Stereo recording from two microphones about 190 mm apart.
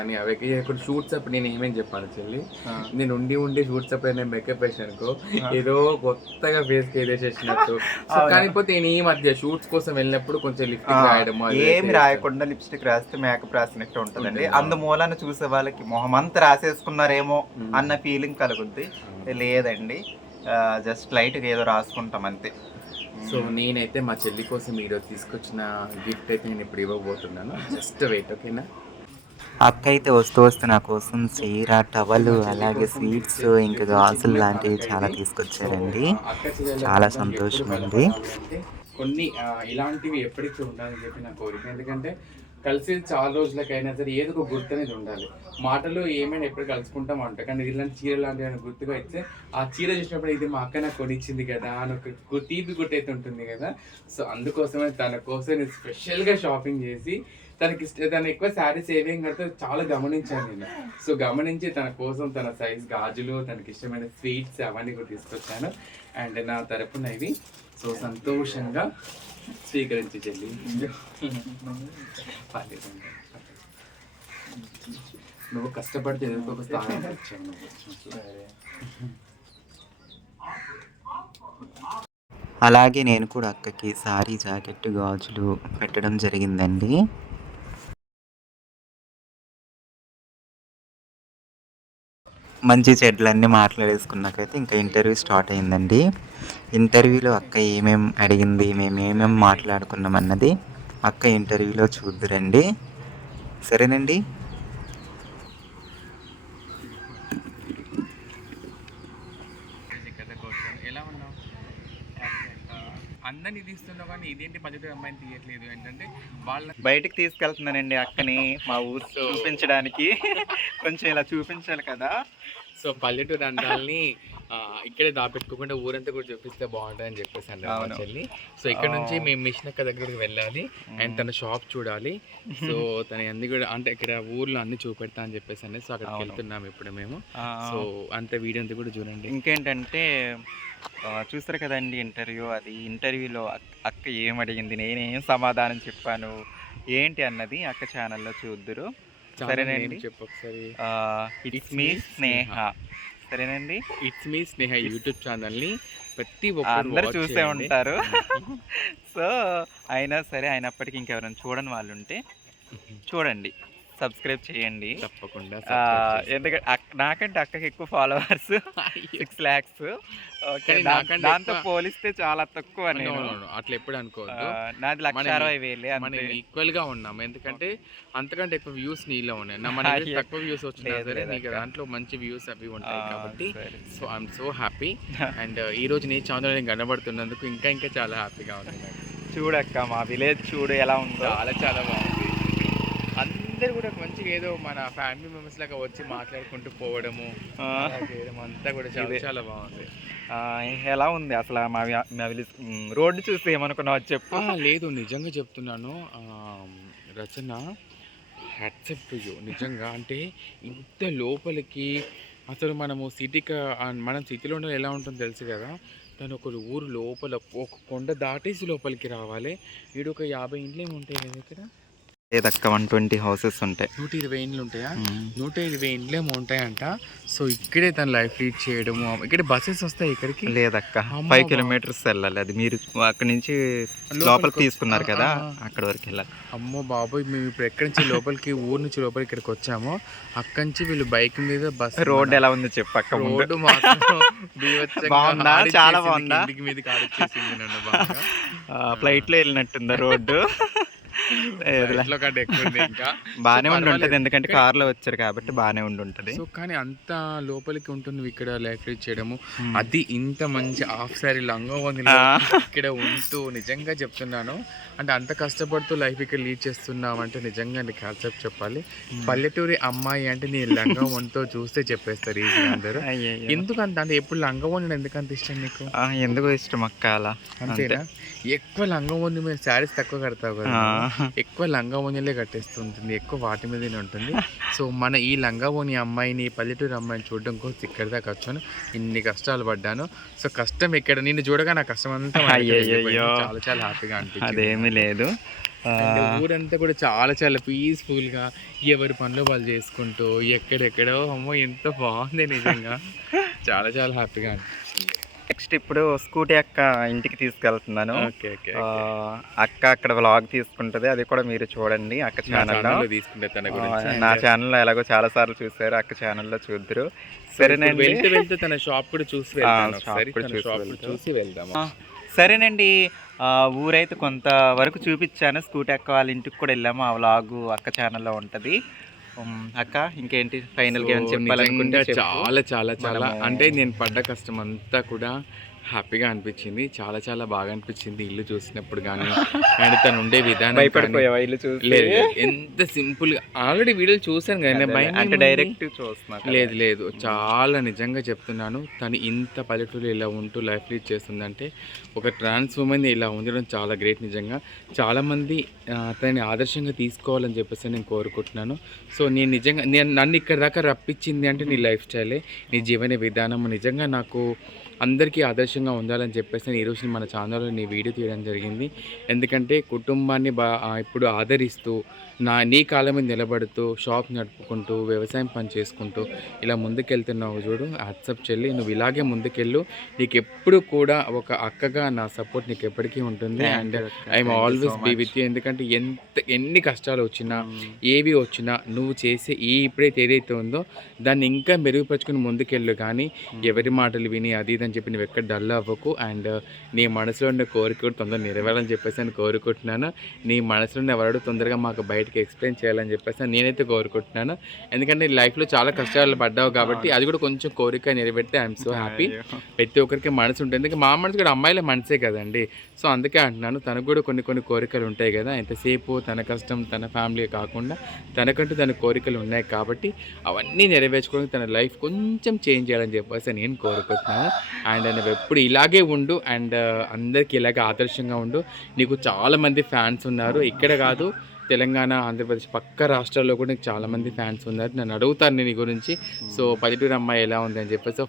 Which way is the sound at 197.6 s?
Centre (ahead or behind).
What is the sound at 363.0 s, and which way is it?
Speech, 15° left (ahead or behind).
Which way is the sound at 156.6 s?
5° left (ahead or behind).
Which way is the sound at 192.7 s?
25° left (ahead or behind).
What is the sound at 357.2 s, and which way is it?
Speech, 25° left (ahead or behind).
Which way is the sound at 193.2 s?
10° left (ahead or behind).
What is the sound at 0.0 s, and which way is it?
Speech, 15° left (ahead or behind).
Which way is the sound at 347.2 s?
25° left (ahead or behind).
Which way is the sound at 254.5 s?
25° left (ahead or behind).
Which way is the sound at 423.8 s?
35° right (ahead or behind).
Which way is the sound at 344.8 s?
25° left (ahead or behind).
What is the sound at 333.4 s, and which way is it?
Speech, 25° left (ahead or behind).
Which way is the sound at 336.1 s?
25° left (ahead or behind).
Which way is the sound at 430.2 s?
15° left (ahead or behind).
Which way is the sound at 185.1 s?
5° left (ahead or behind).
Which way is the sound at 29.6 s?
30° right (ahead or behind).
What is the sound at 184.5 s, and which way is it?
Speech, 20° left (ahead or behind).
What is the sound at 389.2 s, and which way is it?
Speech, 90° left.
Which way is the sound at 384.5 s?
20° left (ahead or behind).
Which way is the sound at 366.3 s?
10° left (ahead or behind).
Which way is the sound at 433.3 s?
25° left (ahead or behind).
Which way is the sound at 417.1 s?
25° left (ahead or behind).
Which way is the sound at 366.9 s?
25° left (ahead or behind).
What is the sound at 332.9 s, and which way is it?
Speech, 10° left (ahead or behind).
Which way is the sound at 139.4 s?
Centre (ahead or behind).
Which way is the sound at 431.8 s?
20° left (ahead or behind).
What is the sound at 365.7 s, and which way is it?
Speech, 25° left (ahead or behind).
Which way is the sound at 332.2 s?
30° left (ahead or behind).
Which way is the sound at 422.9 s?
20° left (ahead or behind).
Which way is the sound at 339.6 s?
30° left (ahead or behind).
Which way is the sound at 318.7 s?
30° left (ahead or behind).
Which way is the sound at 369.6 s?
25° left (ahead or behind).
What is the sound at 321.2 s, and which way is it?
Speech, 25° left (ahead or behind).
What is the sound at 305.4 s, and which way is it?
Speech, 5° left (ahead or behind).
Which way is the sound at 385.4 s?
15° left (ahead or behind).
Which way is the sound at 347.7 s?
10° left (ahead or behind).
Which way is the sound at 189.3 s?
Centre (ahead or behind).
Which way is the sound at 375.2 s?
10° left (ahead or behind).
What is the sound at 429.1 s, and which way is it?
Speech, 35° left (ahead or behind).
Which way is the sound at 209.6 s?
30° left (ahead or behind).